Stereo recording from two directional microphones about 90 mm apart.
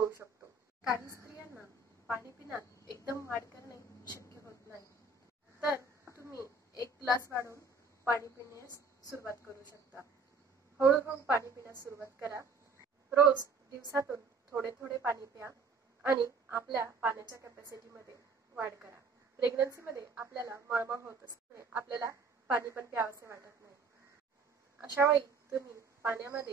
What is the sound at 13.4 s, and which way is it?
A woman's voice, 35° right (ahead or behind).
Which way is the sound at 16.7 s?
30° right (ahead or behind).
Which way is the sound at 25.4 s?
30° right (ahead or behind).